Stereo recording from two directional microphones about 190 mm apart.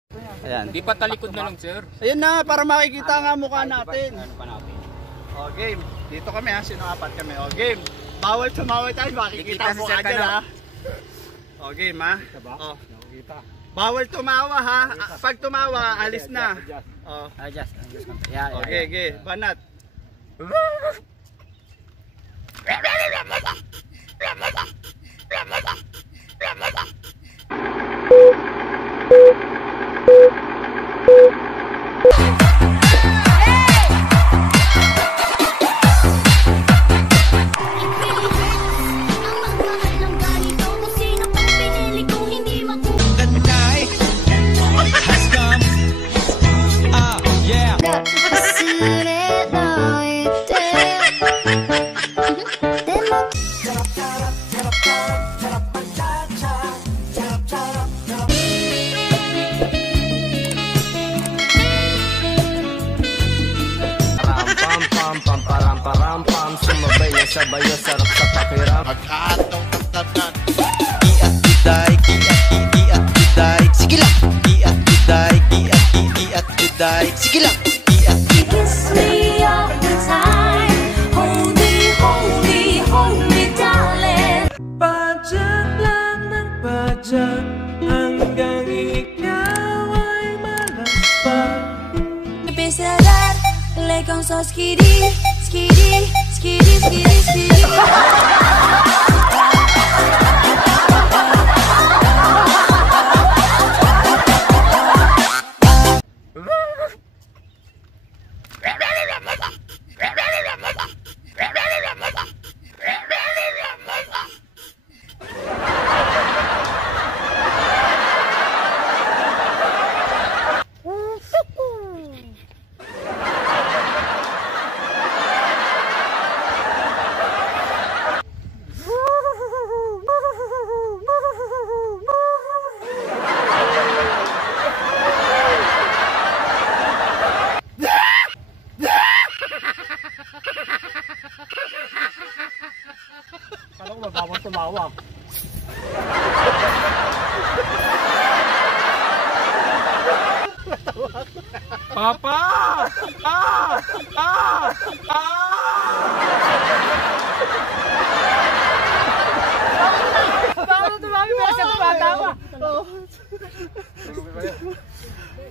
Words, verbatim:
Ayan. Di pa talikod na lang, sir. Ayun na, para makikita nga mukha natin. Ano pa natin? O, game. Dito kami ha, sino-apat kami. O, game. Bawal sumaway tayo, makikita mo ka dyan ha. O, game ha. O. Bawal tumawa ha. Pag tumawa, alis na. O. Adjust. Okay, okay. Banat. Param-param, sumabay na sabayo, sarap sa pakiram. Mag-aatong pagtatan. Iat iday, iat iat iday. Sige lang. Iat iday, iat iat iday. Sige lang. Iat. Kiss me all the time. Hold me, hold me, hold me, darling. Pajak lang ng pajak hanggang ikaw ay malagpag. Empezará le con sos skiri, skiri, skiri, skiri, skiri. Kala ko mabawang tumawa. Papa! Ah! Ah! Ah! Bakit tumami mo sa bata pa?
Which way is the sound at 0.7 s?
30° left (ahead or behind).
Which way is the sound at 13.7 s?
5° right (ahead or behind).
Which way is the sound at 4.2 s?
Centre (ahead or behind).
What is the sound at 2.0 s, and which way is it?
A man's voice, 25° right (ahead or behind).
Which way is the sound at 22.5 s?
5° left (ahead or behind).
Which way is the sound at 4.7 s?
10° right (ahead or behind).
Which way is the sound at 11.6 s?
10° right (ahead or behind).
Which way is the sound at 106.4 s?
10° left (ahead or behind).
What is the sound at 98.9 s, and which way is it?
Music, centre (ahead or behind).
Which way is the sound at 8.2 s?
5° right (ahead or behind).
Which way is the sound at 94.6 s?
Centre (ahead or behind).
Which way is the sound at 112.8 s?
5° left (ahead or behind).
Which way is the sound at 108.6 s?
5° left (ahead or behind).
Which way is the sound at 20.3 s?
15° left (ahead or behind).